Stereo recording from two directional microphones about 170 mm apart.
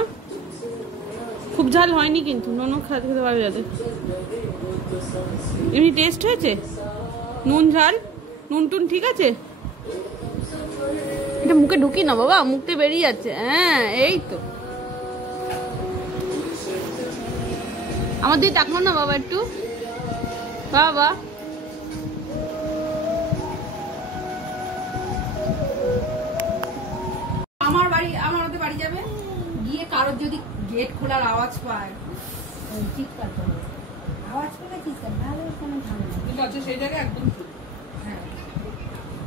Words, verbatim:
খুব ঝাল হয়নি কিন্তু নুন খেতে খেতে পারবে যাতে এমনি টেস্ট হয়েছে নুন ঝাল নুন টুন ঠিক আছে এটা মুখে ঢুকি না বাবা মুখতে বেরিয়ে যাচ্ছে হ্যাঁ এই তো আমার দিয়ে টাকলো না বাবা একটু বাবা আমার বাড়ি আমার ওদের বাড়ি যাবে গিয়ে কারোর যদি গেট খোলার আওয়াজ পায় চিৎকার করে আওয়াজ পেলে চিৎকার ভালো কোনো ঝামেলা ঠিক আছে সেই জায়গায় একদম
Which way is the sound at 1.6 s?
40° right (ahead or behind).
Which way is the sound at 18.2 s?
20° right (ahead or behind).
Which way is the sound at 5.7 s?
45° right (ahead or behind).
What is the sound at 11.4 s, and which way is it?
A woman's voice, 5° right (ahead or behind).